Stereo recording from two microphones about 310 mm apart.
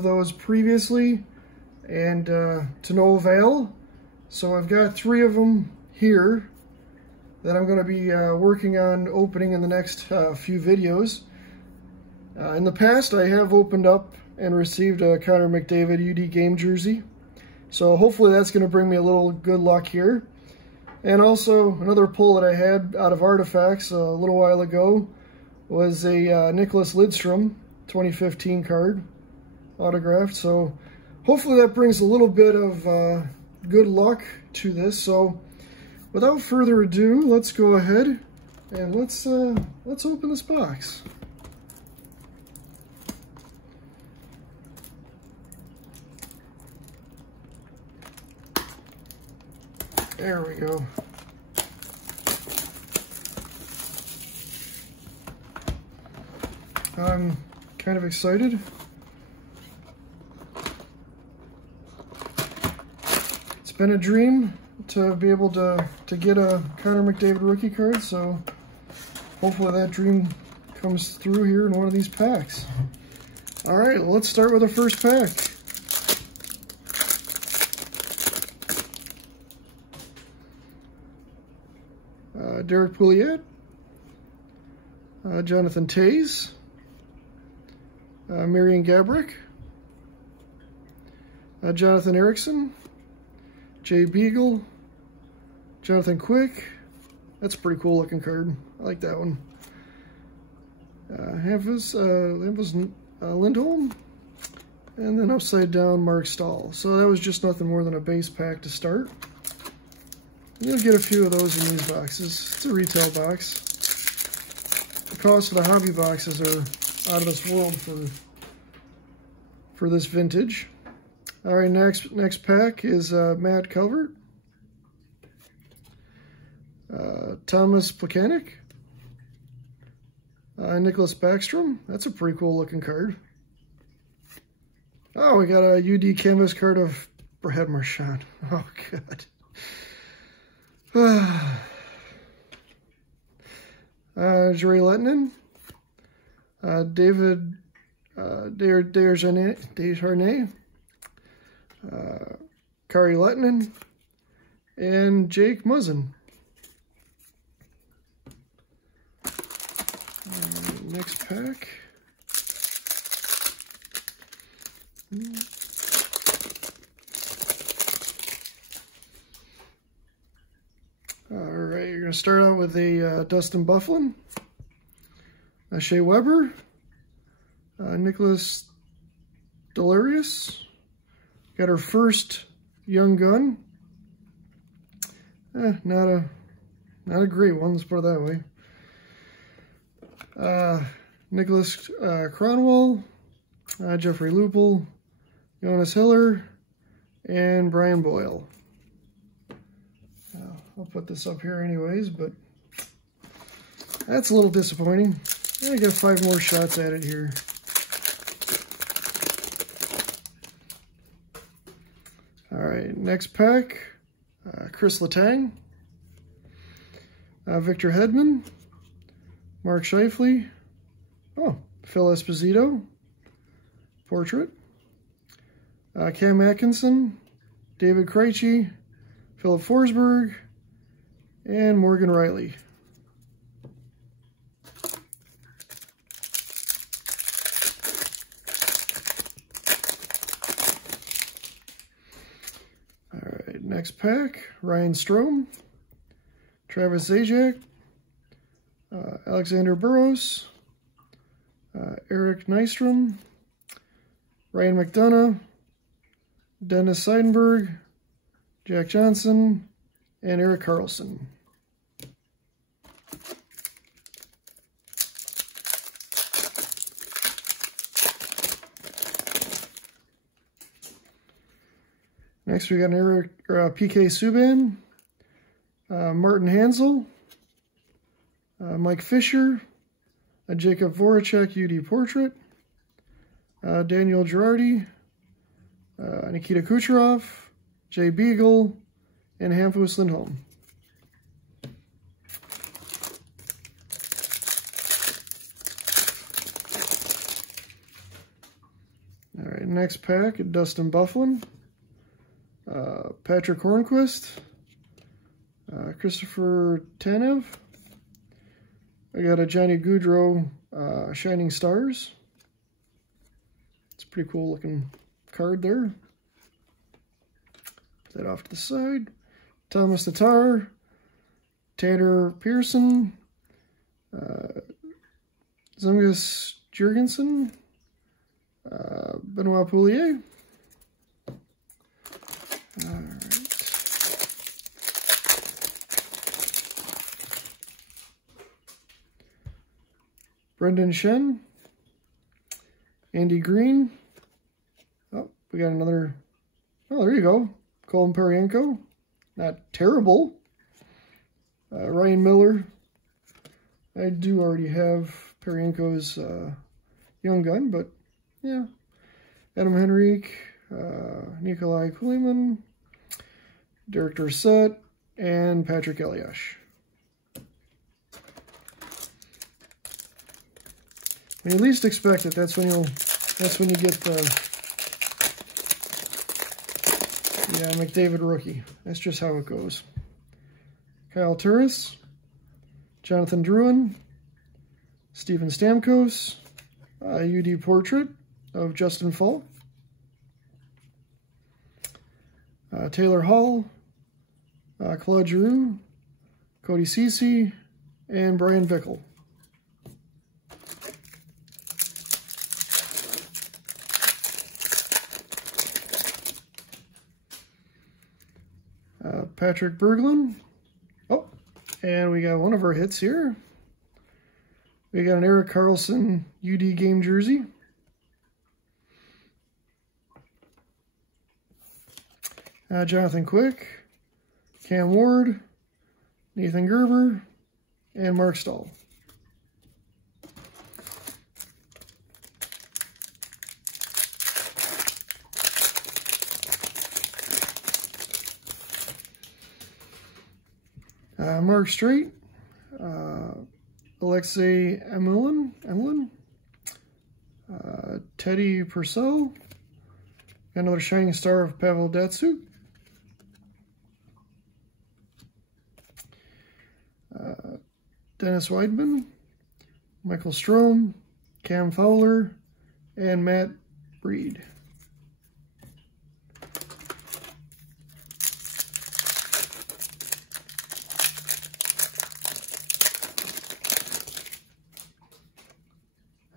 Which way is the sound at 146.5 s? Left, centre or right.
Right.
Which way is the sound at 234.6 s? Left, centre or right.
Centre.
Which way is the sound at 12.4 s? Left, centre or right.
Right.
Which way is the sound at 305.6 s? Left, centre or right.
Right.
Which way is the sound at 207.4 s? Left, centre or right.
Centre.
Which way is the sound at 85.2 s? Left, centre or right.
Right.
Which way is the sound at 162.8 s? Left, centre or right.
Centre.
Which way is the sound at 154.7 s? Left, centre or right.
Right.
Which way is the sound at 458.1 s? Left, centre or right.
Right.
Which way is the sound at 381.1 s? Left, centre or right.
Right.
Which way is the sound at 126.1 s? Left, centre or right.
Right.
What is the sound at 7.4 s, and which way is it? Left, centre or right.
Speech, right.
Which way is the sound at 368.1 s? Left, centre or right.
Centre.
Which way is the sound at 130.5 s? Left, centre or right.
Right.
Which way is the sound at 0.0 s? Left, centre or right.
Right.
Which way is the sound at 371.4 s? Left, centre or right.
Right.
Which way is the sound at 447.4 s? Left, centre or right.
Right.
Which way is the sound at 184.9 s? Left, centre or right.
Right.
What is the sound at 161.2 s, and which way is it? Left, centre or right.
Speech, right.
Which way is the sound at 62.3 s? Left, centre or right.
Centre.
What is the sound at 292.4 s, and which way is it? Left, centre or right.
Crumpling, centre.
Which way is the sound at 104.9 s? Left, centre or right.
Right.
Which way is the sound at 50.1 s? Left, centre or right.
Right.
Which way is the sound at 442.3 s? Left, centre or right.
Right.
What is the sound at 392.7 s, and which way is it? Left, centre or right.
Speech, right.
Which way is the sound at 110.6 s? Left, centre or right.
Right.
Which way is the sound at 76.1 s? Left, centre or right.
Centre.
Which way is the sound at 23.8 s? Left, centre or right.
Right.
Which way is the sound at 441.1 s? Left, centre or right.
Right.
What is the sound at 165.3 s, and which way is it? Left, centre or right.
Crumpling, centre.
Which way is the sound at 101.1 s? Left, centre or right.
Right.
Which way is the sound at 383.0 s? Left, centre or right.
Right.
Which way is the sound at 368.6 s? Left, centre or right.
Centre.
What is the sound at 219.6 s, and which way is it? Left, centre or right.
Speech, right.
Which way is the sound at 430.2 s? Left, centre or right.
Centre.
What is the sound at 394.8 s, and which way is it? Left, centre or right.
Speech, right.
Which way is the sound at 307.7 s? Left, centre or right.
Centre.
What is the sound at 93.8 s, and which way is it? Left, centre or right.
Speech, right.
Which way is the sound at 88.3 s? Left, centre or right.
Right.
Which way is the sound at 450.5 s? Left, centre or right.
Right.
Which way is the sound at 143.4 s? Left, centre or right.
Right.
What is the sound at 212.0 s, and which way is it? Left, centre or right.
Speech, right.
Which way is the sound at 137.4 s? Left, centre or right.
Right.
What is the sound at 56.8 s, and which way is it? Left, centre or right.
Speech, right.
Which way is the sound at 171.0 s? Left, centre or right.
Right.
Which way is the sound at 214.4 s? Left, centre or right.
Right.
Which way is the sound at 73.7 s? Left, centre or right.
Right.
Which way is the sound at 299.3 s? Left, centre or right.
Right.